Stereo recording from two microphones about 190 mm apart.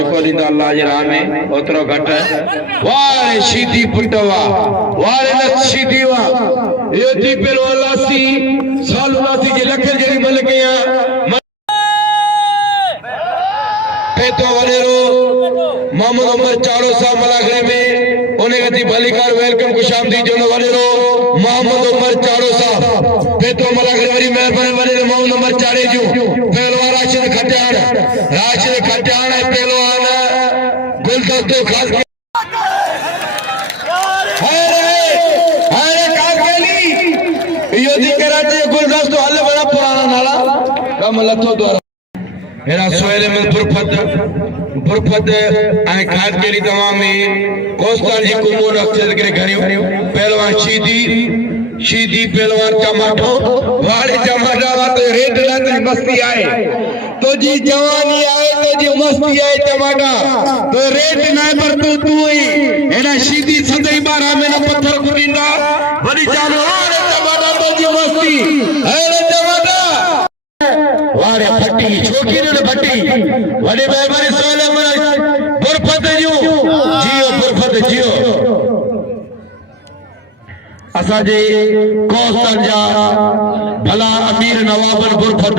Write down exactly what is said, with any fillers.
अल्लाह जे राह में ओतरो घट वारे सीधी पुटवा वारे न सीधी वा ये दी पेलो अल्लासी साल उनासी जे लख जेरी मल गया तो वरेरो मोहम्मद उमर चारो सा मलाखरे में ओने गति भलीकार वेलकम खुशामदी जो वरेरो मोहम्मद उमर चारो सा पेतो मलाखरे वरी मेहरबानी वरेरो मोहम्मद उमर चारे जो पहलवान राशिद खटाण राशिद खटाण है पहलवान गुलदस्तो खास अरे अरे कागली यो दी कराचे गुलदस्तो हल्ले बड़ा पुराना नाला कम लतो द्वारा मेरा सोहेल में बुरफत बुरफत आई खास के लिए तमाम में कोस्तान जी कुमोर अक्सर के घरियो पहलवान सीधी सीधी पहलवान टमाटो वाले टमाटा तो रेट लाते मस्ती आए तो जी जवानी आए तो जी मस्ती आए टमाटा तो रेट ना पर तू तू ही एना सीधी सदई बारह में पत्थर कुड़ींदा बड़ी जानो वाले टमाटा तो जी मस्ती अरे टमाटा वारे फटी छोकी ने फटी वडे मेहरबानी सोले मन बुरफत जो जियो बुरफत जियो असा जे कोस्तान जा भला अमीर नवाबन बुरफत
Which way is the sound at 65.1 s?
40° left (ahead or behind).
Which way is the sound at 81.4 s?
10° right (ahead or behind).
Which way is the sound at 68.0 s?
35° right (ahead or behind).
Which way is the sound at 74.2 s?
90° right.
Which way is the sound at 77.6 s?
90° right.